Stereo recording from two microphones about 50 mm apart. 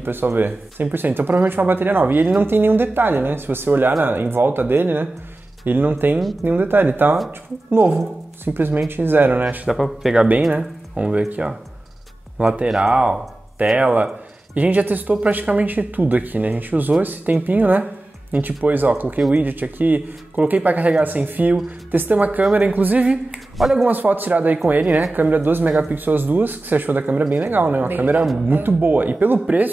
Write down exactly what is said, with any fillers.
o pessoal vê, cem por cento. Então provavelmente uma bateria nova. E ele não tem nenhum detalhe, né? Se você olhar na, em volta dele, né? Ele não tem nenhum detalhe, ele tá, tipo, novo. Simplesmente zero, né? Acho que dá pra pegar bem, né? Vamos ver aqui, ó. Lateral, tela. E a gente já testou praticamente tudo aqui, né? A gente usou esse tempinho, né? A gente pôs, ó, coloquei o widget aqui, coloquei para carregar sem fio, testei uma câmera, inclusive, olha algumas fotos tiradas aí com ele, né? Câmera doze megapixels duas, que você achou da câmera bem legal, né? Uma bem câmera legal. Muito boa. E pelo preço,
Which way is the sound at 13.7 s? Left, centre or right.
Right.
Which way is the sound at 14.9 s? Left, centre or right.
Right.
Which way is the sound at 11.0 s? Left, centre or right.
Right.